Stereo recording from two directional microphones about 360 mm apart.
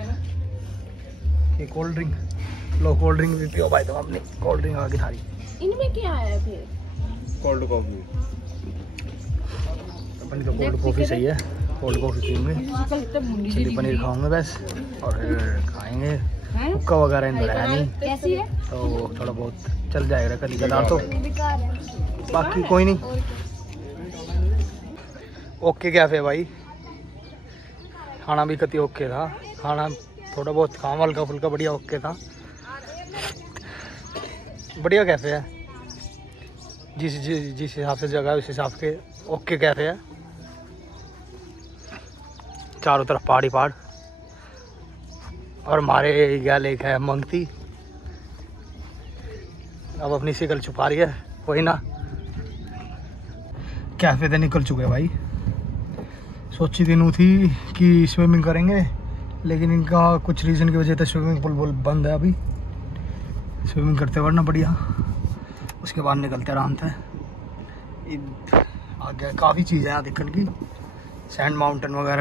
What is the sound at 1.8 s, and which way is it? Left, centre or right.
Speech, centre.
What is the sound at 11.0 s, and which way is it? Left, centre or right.
Speech, centre.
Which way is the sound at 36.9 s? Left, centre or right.
Centre.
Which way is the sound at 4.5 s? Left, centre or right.
Centre.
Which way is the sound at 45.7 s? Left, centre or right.
Centre.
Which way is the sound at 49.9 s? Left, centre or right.
Centre.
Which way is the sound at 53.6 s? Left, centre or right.
Centre.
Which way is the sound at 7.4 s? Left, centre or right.
Left.